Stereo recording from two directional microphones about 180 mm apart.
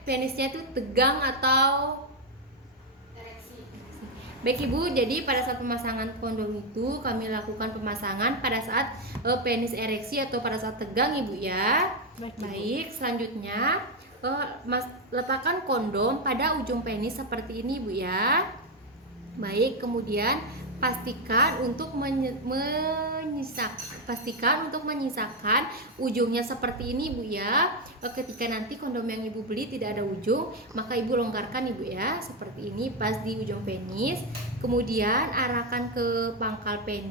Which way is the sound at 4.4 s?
60° right (ahead or behind).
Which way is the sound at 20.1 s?
60° right (ahead or behind).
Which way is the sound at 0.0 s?
60° right (ahead or behind).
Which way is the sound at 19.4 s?
60° right (ahead or behind).